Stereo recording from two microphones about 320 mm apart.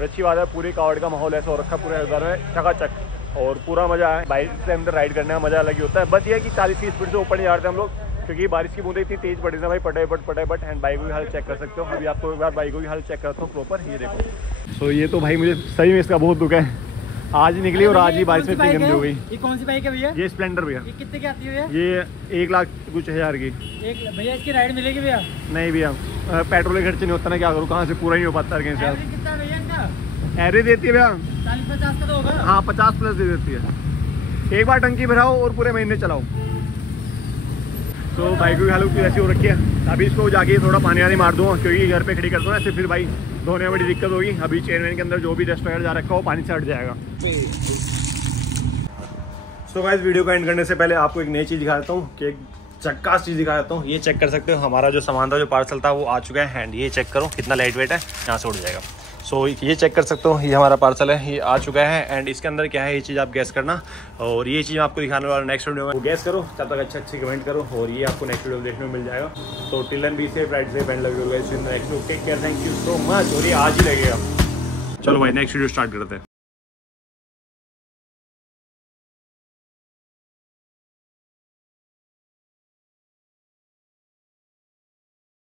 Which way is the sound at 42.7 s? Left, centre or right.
Centre.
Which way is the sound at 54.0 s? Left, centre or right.
Left.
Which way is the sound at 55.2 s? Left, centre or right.
Centre.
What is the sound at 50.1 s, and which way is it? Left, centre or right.
A man's voice, centre.